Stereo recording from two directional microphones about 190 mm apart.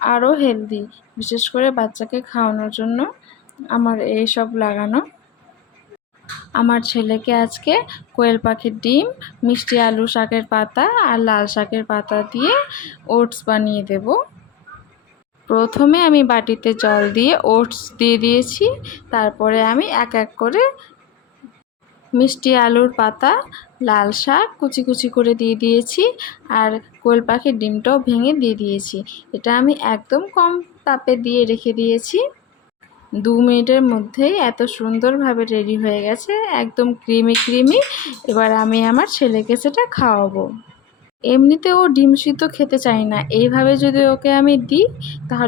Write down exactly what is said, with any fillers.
আরও হেলদি, বিশেষ করে বাচ্চাকে খাওয়ানোর জন্য আমার এই সব লাগানো। আমার ছেলেকে আজকে কোয়েল পাখির ডিম, মিষ্টি আলু শাকের পাতা আর লাল শাকের পাতা দিয়ে ওটস বানিয়ে দেব। প্রথমে আমি বাটিতে জল দিয়ে ওটস দিয়ে দিয়েছি, তারপরে আমি এক এক করে মিষ্টি আলুর পাতা, লাল শাক কুচি কুচি করে দিয়ে দিয়েছি আর কোয়েল পাখির ডিমটাও ভেঙে দিয়ে দিয়েছি। এটা আমি একদম কম তাপে দিয়ে রেখে দিয়েছি। দু মিনিটের মধ্যেই এত সুন্দরভাবে রেডি হয়ে গেছে, একদম ক্রিমি ক্রিমি। এবার আমি আমার ছেলেকে সেটা খাওয়াবো। এমনিতে ও ডিম সিদ্ধ খেতে চায় না, এইভাবে যদি ওকে আমি দিই তাহলে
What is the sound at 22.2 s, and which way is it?
A woman's voice, 50° left (ahead or behind).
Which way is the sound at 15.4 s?
45° left (ahead or behind).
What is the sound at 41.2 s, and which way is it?
Speech, 45° left (ahead or behind).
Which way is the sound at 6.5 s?
55° left (ahead or behind).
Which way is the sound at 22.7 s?
55° left (ahead or behind).